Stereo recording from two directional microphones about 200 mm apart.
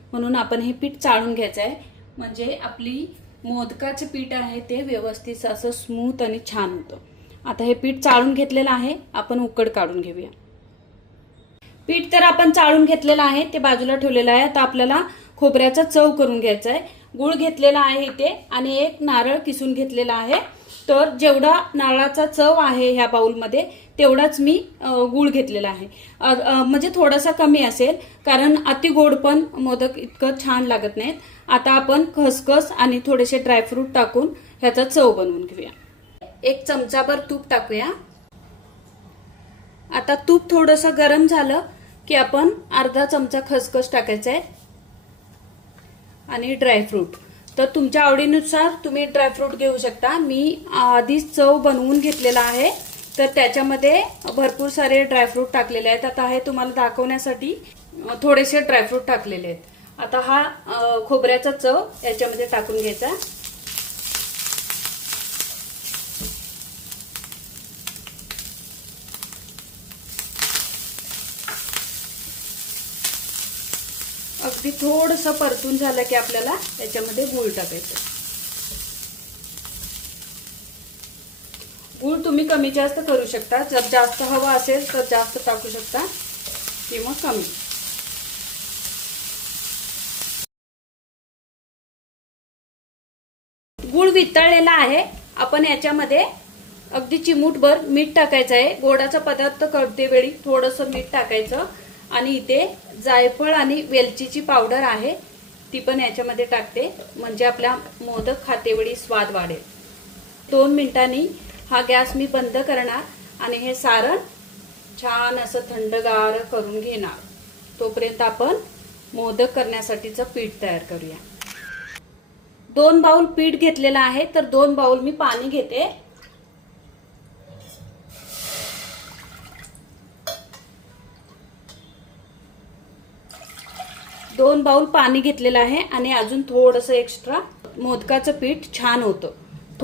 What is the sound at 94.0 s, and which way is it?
A woman's voice, 40° left (ahead or behind).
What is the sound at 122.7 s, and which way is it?
A woman's voice, 40° left (ahead or behind).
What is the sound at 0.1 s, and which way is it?
A woman's voice, 30° left (ahead or behind).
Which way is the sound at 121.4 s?
Centre (ahead or behind).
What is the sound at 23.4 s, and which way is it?
A woman's voice, 40° left (ahead or behind).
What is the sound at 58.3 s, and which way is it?
A woman's voice, 45° left (ahead or behind).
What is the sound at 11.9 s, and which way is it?
A woman's voice, 40° left (ahead or behind).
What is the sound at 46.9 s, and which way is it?
Speech, 40° left (ahead or behind).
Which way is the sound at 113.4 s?
45° left (ahead or behind).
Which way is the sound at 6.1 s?
35° left (ahead or behind).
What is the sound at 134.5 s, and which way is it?
A woman's voice, 40° left (ahead or behind).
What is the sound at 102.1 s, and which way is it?
A woman's voice, 50° left (ahead or behind).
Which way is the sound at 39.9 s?
40° left (ahead or behind).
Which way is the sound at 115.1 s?
40° left (ahead or behind).